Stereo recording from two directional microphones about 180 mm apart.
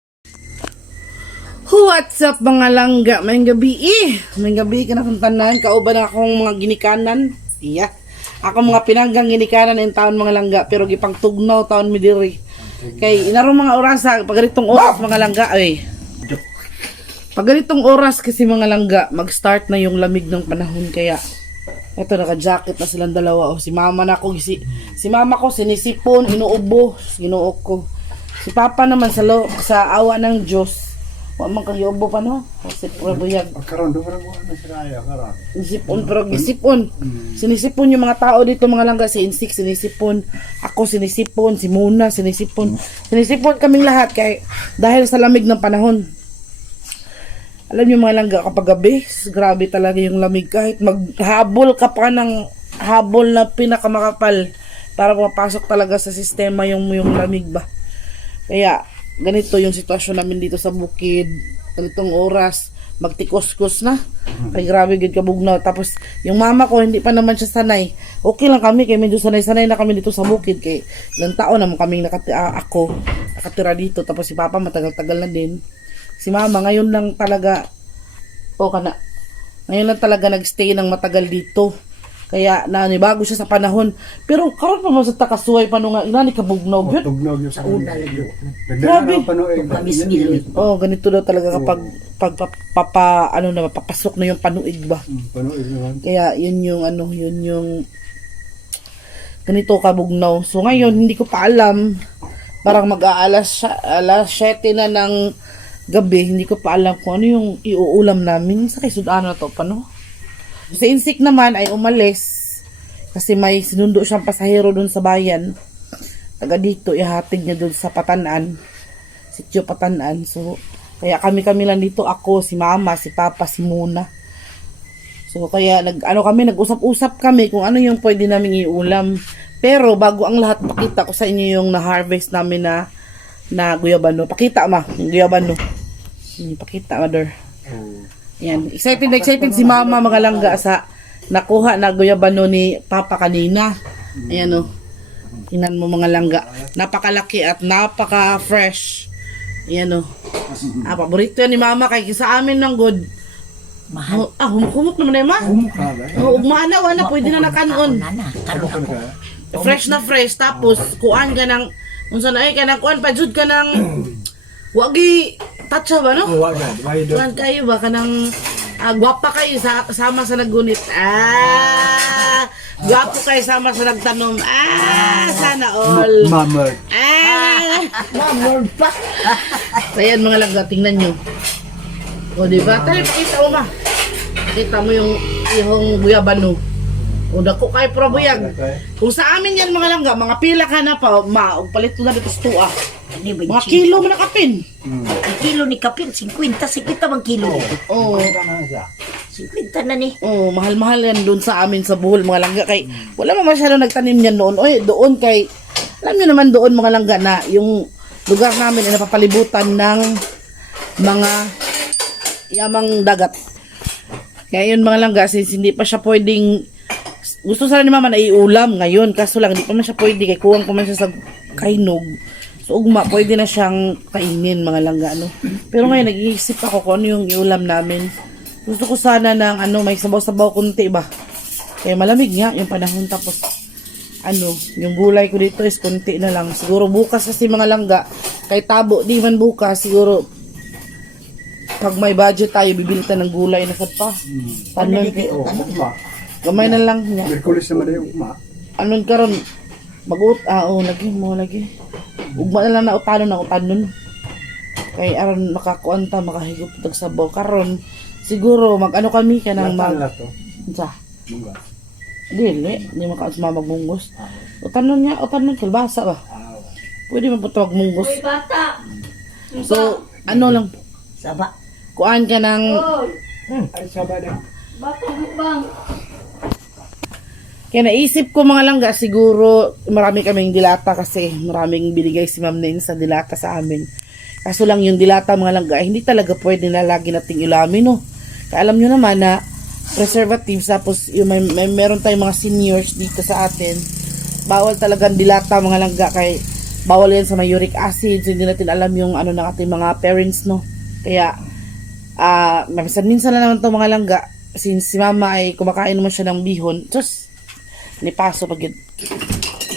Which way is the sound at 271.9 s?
20° right (ahead or behind).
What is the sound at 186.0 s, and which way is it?
Speech, 55° right (ahead or behind).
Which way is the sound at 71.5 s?
15° right (ahead or behind).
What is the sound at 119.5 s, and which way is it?
Speech, 20° right (ahead or behind).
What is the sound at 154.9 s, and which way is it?
Speech, 50° right (ahead or behind).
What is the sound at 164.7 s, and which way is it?
A woman's voice, 65° right (ahead or behind).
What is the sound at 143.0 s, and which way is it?
Speech, 20° right (ahead or behind).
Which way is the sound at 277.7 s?
10° right (ahead or behind).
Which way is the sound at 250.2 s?
15° right (ahead or behind).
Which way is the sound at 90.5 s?
10° right (ahead or behind).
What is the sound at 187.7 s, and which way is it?
Speech, 55° right (ahead or behind).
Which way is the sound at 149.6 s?
60° right (ahead or behind).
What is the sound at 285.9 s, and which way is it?
Speech, 10° right (ahead or behind).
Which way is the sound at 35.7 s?
15° right (ahead or behind).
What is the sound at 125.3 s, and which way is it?
Speech, 25° right (ahead or behind).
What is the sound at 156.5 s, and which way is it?
Speech, 50° right (ahead or behind).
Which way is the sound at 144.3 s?
50° right (ahead or behind).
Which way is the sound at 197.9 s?
50° right (ahead or behind).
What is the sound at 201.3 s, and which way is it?
Speech, 20° right (ahead or behind).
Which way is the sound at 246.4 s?
20° right (ahead or behind).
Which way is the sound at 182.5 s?
60° right (ahead or behind).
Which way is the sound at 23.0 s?
45° right (ahead or behind).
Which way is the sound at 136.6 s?
10° right (ahead or behind).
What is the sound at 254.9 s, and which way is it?
Speech, 20° right (ahead or behind).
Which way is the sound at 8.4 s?
35° right (ahead or behind).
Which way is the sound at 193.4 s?
45° right (ahead or behind).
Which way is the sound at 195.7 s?
10° left (ahead or behind).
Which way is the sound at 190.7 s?
45° right (ahead or behind).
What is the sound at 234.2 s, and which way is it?
Speech, 15° right (ahead or behind).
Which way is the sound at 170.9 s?
65° right (ahead or behind).